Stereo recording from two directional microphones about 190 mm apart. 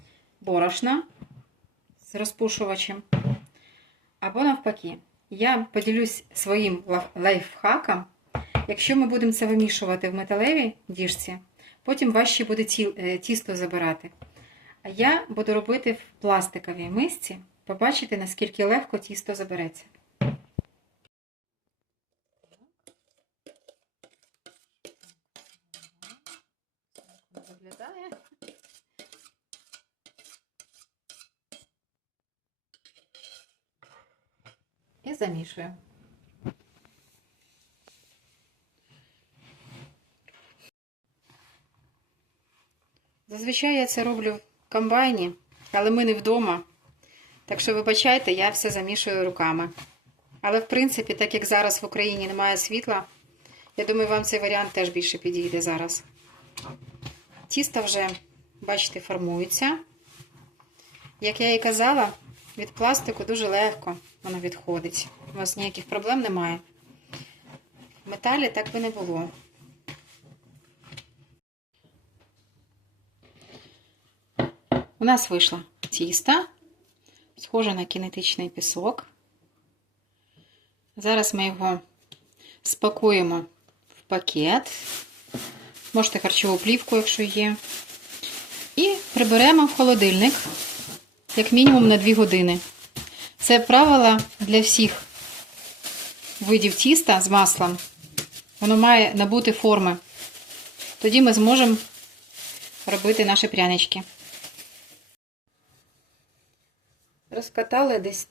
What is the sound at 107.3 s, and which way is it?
Speech, 50° right (ahead or behind).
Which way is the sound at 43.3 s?
50° right (ahead or behind).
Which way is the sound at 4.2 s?
60° right (ahead or behind).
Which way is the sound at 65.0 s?
40° right (ahead or behind).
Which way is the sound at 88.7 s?
45° right (ahead or behind).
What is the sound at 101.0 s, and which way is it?
Speech, 45° right (ahead or behind).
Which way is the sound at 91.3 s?
45° right (ahead or behind).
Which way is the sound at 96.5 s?
45° right (ahead or behind).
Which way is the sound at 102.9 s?
50° right (ahead or behind).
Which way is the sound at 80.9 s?
45° right (ahead or behind).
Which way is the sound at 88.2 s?
55° right (ahead or behind).